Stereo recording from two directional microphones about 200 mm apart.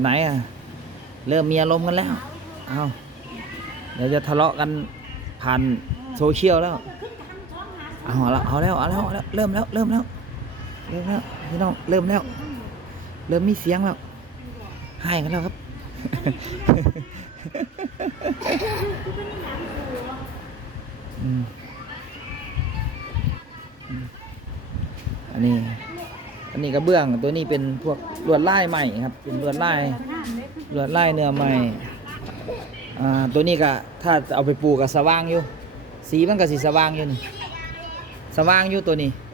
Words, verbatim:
ไหนอ่ะเริ่มมีอารมณ์กันแล้วเอาเดี๋ยวจะทะเลาะกันผ่านโซเชียลแล้วเอาแล้วเอาแล้วเอาแล้วเริ่มแล้วเริ่มแล้วเริ่มแล้วพี่น้องเริ่มแล้วเริ่มมีเสียงแล้วให้กันแล้วครับอันนี้อันนี้กระเบื้องตัวนี้เป็นพวกลวดลายใหม่ครับเป็นลวดลายลวดลายเนื้อใหม่อ่าตัวนี้ก็ถ้าเอาไปปลูกก็สว่างอยู่สีมันก็สีสว่างอยู่นี่สว่างอยู่ตัวนี้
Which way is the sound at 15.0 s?
30° right (ahead or behind).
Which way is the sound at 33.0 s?
35° right (ahead or behind).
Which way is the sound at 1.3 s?
35° right (ahead or behind).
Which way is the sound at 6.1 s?
35° right (ahead or behind).